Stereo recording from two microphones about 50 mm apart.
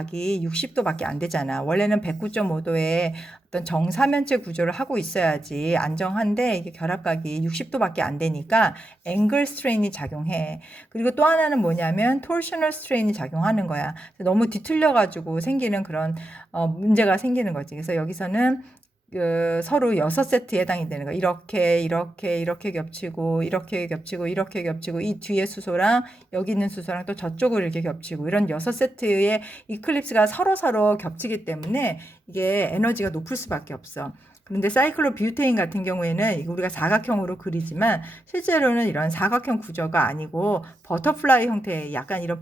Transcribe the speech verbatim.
육십 도밖에 안 되잖아. 원래는 백구 점 오 도의 어떤 정사면체 구조를 하고 있어야지 안정한데 이게 결합각이 육십 도밖에 안 되니까 앵글 스트레인이 작용해. 그리고 또 하나는 뭐냐면 torsional 스트레인이 작용하는 거야. 너무 뒤틀려 가지고 생기는 그런 어, 문제가 생기는 거지. 그래서 여기서는 그 서로 여섯 세트에 해당이 되는 거. 이렇게 이렇게 이렇게 겹치고 이렇게 겹치고 이렇게 겹치고 이 뒤에 수소랑 여기 있는 수소랑 또 저쪽으로 이렇게 겹치고 이런 여섯 세트의 이클립스가 서로 서로 겹치기 때문에 이게 에너지가 높을 수밖에 없어. 그런데 사이클로뷰테인 같은 경우에는 이거 우리가 사각형으로 그리지만 실제로는 이런 사각형 구조가 아니고 버터플라이 형태의 약간 이런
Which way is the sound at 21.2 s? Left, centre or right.
Left.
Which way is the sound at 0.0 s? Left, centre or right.
Centre.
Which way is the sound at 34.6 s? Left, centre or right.
Left.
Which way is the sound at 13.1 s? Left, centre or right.
Centre.